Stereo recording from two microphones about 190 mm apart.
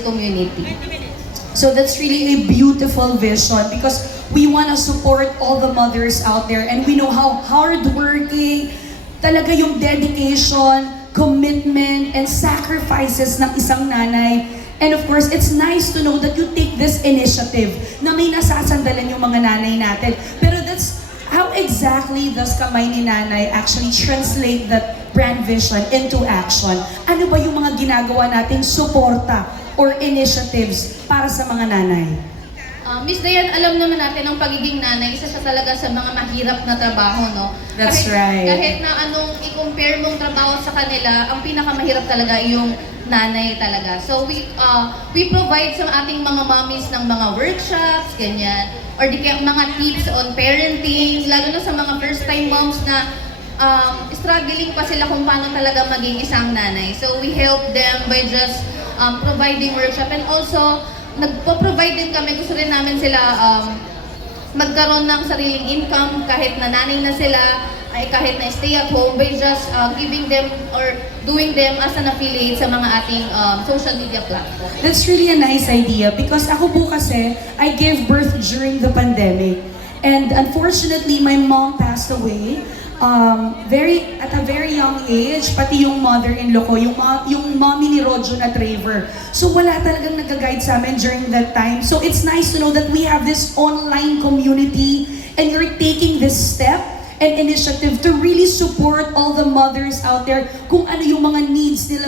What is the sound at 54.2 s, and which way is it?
A woman's voice, 45° right (ahead or behind).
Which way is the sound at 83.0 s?
45° right (ahead or behind).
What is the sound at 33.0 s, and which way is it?
A woman's voice, 40° right (ahead or behind).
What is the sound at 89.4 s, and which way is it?
A woman's voice, 45° right (ahead or behind).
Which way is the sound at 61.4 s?
45° right (ahead or behind).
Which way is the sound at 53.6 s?
40° right (ahead or behind).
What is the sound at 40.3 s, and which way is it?
A woman's voice, 40° right (ahead or behind).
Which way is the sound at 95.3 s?
45° right (ahead or behind).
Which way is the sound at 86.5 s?
40° right (ahead or behind).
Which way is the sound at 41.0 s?
40° right (ahead or behind).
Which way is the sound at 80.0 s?
40° right (ahead or behind).